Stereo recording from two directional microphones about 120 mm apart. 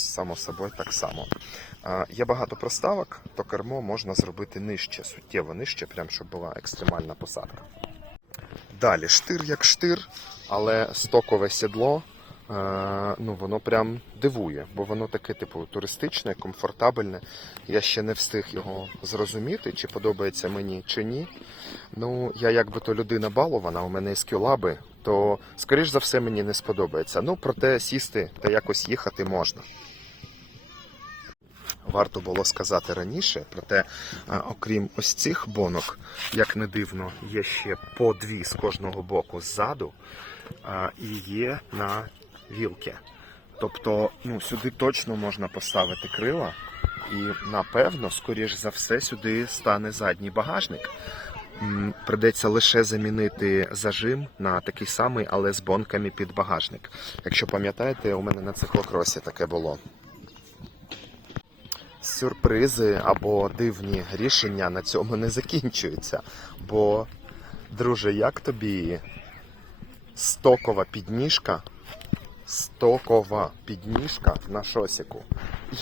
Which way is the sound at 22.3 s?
15° right (ahead or behind).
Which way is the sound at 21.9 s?
Centre (ahead or behind).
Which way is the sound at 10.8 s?
10° right (ahead or behind).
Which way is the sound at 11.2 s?
5° left (ahead or behind).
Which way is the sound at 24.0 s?
20° right (ahead or behind).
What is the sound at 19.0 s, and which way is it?
Speech, 10° right (ahead or behind).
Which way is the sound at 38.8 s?
Centre (ahead or behind).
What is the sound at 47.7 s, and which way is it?
Speech, 15° right (ahead or behind).